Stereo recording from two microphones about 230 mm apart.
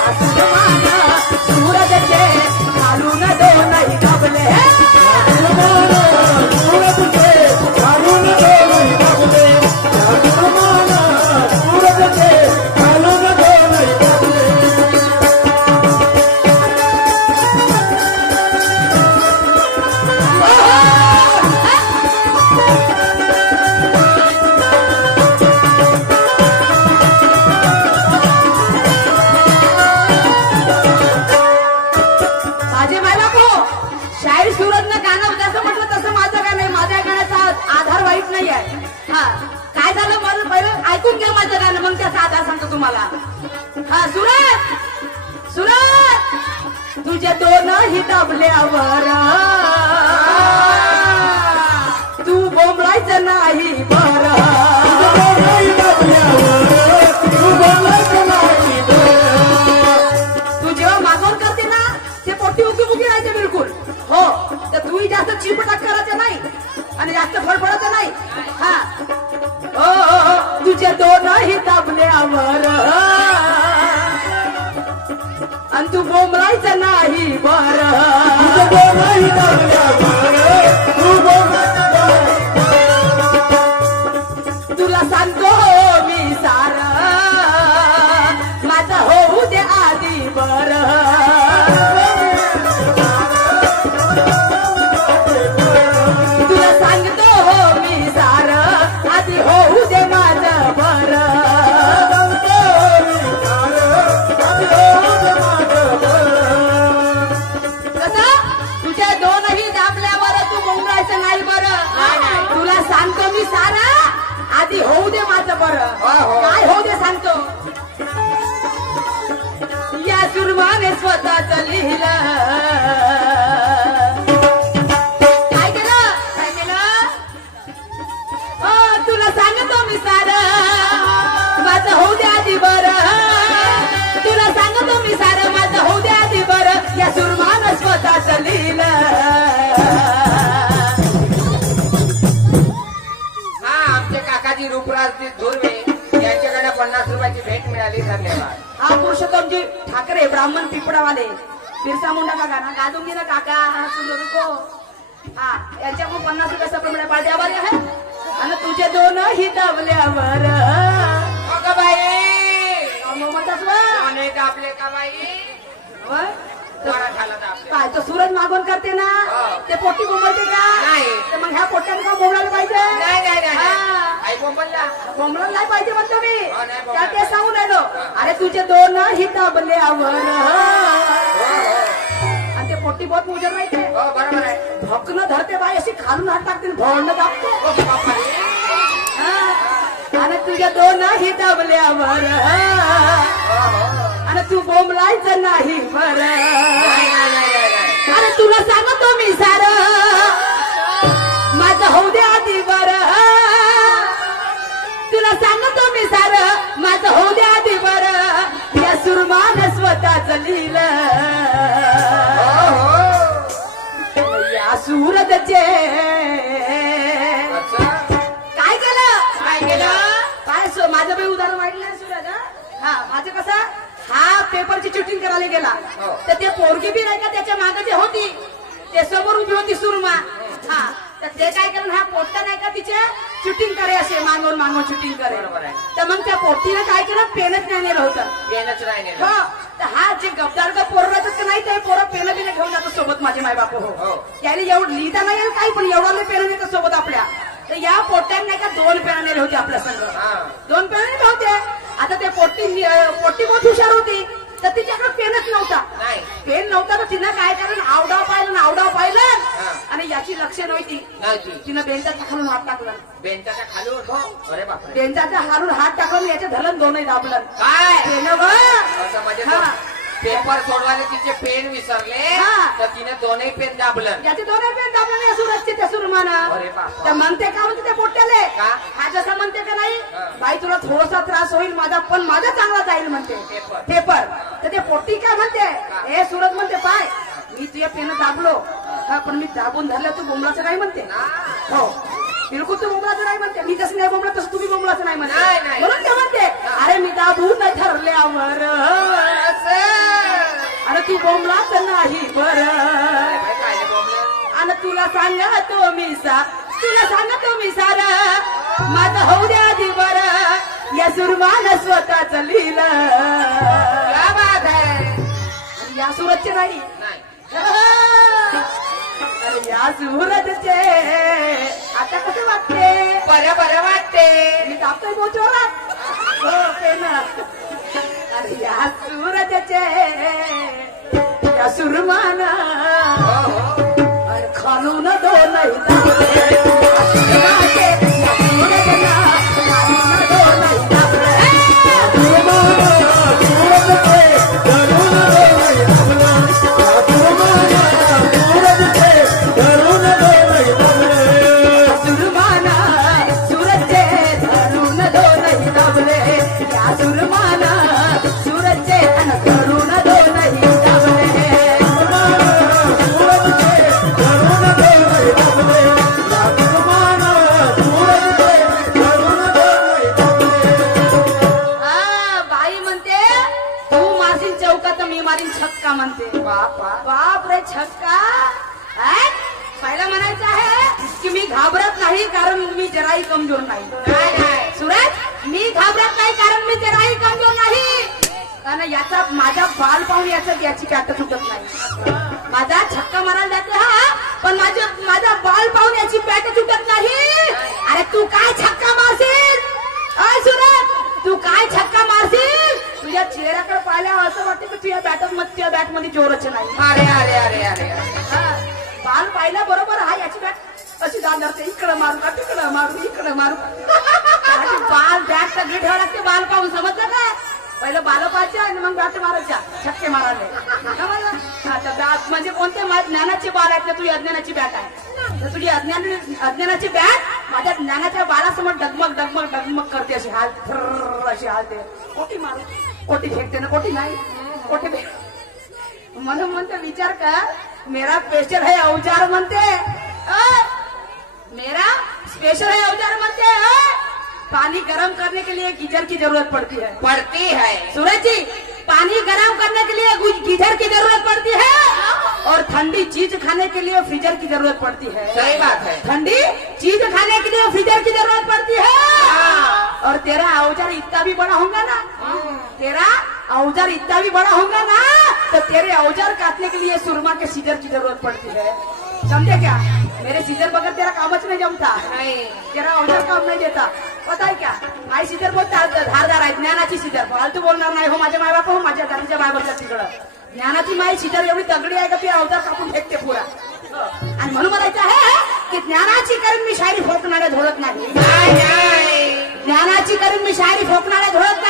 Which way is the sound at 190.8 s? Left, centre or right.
Centre.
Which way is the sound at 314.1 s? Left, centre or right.
Centre.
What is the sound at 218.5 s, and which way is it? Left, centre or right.
Music, centre.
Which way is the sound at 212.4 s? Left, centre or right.
Centre.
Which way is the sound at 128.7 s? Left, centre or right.
Centre.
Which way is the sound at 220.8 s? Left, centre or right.
Centre.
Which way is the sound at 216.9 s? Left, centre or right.
Centre.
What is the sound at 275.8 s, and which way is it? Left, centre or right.
A woman's voice, centre.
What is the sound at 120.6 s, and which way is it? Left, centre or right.
Music, centre.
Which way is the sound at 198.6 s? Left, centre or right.
Centre.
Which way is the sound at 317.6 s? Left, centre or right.
Centre.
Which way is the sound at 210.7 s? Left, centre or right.
Centre.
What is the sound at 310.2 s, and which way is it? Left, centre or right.
Music, centre.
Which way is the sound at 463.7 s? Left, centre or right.
Centre.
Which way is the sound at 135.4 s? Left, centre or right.
Centre.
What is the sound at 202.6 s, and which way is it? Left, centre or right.
Music, centre.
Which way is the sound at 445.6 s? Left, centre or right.
Centre.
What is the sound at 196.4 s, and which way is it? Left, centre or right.
A woman's voice, centre.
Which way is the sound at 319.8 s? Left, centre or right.
Centre.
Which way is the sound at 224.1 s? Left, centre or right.
Centre.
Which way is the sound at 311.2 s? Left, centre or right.
Centre.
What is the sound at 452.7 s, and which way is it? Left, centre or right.
A woman's voice, centre.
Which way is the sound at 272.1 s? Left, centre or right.
Centre.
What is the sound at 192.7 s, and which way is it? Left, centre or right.
Music, centre.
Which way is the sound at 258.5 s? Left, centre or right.
Centre.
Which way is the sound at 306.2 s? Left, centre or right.
Centre.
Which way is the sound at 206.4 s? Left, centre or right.
Centre.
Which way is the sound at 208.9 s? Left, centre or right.
Centre.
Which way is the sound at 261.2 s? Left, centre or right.
Centre.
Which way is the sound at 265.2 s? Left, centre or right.
Centre.